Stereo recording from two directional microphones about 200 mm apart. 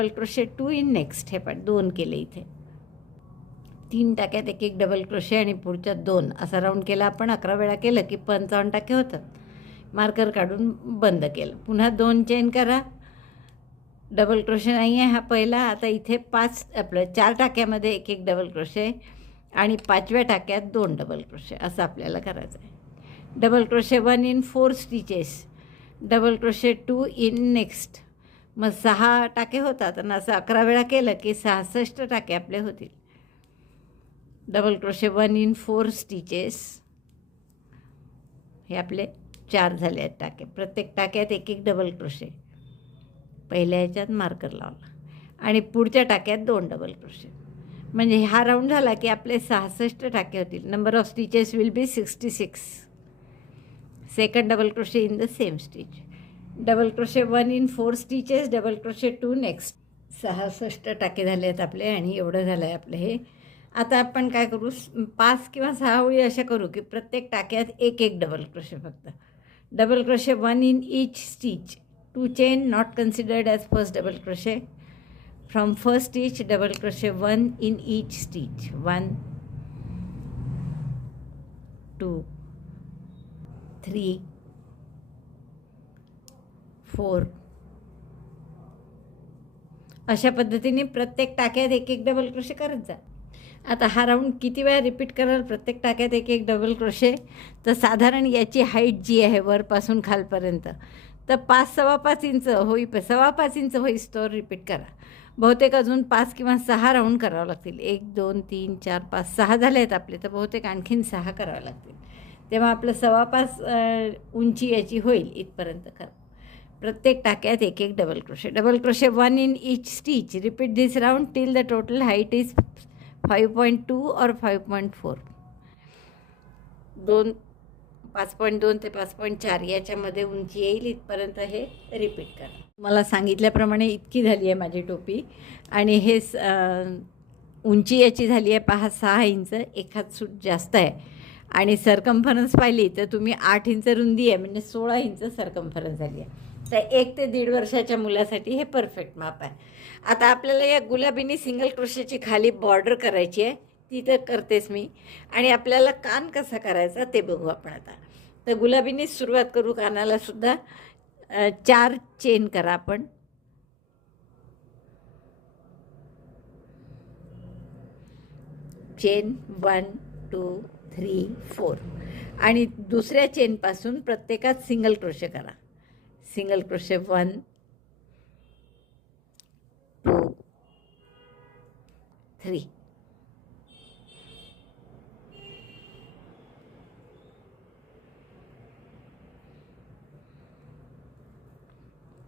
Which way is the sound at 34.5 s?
40° left (ahead or behind).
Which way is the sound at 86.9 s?
50° left (ahead or behind).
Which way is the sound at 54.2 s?
40° left (ahead or behind).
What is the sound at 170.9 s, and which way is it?
A woman's voice, 40° left (ahead or behind).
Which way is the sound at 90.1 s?
45° left (ahead or behind).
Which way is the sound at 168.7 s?
40° left (ahead or behind).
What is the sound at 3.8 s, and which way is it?
A woman's voice, 40° left (ahead or behind).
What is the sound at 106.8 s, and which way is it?
A woman's voice, 50° left (ahead or behind).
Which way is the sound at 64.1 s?
40° left (ahead or behind).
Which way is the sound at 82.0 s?
45° left (ahead or behind).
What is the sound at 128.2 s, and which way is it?
A woman's voice, 50° left (ahead or behind).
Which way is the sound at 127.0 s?
55° left (ahead or behind).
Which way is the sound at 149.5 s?
40° left (ahead or behind).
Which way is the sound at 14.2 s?
40° left (ahead or behind).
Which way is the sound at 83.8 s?
40° left (ahead or behind).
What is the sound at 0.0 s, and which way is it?
A woman's voice, 40° left (ahead or behind).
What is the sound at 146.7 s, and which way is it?
A woman's voice, 10° left (ahead or behind).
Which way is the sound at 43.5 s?
40° left (ahead or behind).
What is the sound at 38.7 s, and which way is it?
A woman's voice, 40° left (ahead or behind).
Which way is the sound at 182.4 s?
45° left (ahead or behind).